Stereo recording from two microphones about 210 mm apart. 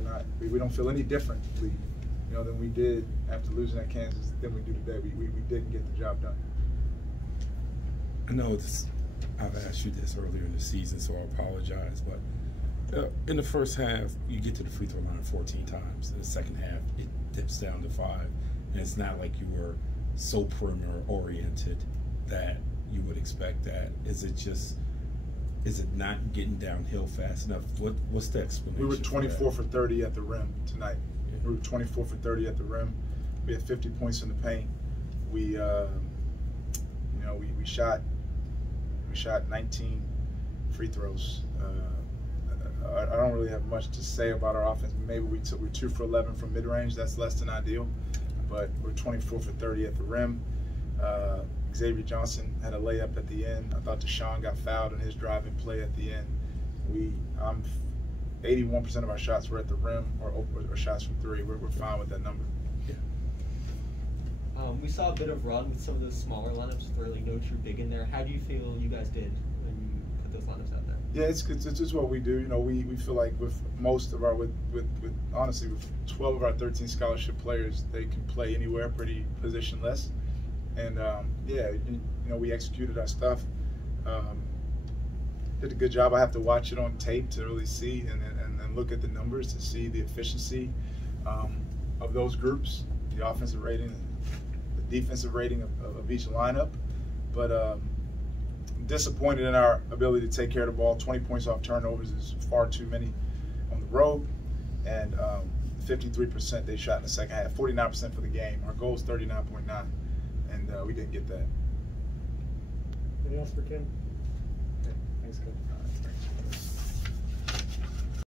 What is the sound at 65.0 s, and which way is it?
Speech, 50° left (ahead or behind).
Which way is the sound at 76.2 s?
Centre (ahead or behind).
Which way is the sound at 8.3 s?
60° left (ahead or behind).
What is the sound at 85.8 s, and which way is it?
Speech, centre (ahead or behind).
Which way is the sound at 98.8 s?
Centre (ahead or behind).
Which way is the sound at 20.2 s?
60° left (ahead or behind).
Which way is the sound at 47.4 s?
Centre (ahead or behind).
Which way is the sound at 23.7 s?
60° left (ahead or behind).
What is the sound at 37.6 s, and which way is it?
Speech, centre (ahead or behind).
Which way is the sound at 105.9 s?
Centre (ahead or behind).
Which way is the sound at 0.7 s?
Centre (ahead or behind).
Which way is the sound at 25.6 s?
60° left (ahead or behind).